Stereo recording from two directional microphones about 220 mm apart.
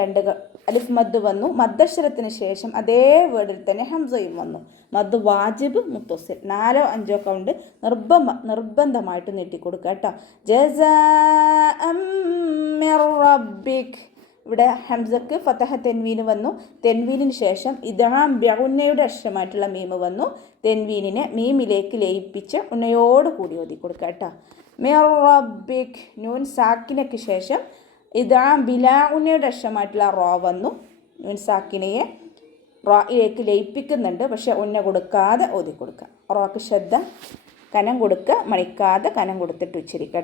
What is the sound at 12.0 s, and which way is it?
A woman's voice, 10° left (ahead or behind).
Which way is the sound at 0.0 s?
15° left (ahead or behind).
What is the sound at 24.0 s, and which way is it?
A woman's voice, 20° left (ahead or behind).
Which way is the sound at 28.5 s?
20° left (ahead or behind).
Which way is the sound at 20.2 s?
15° left (ahead or behind).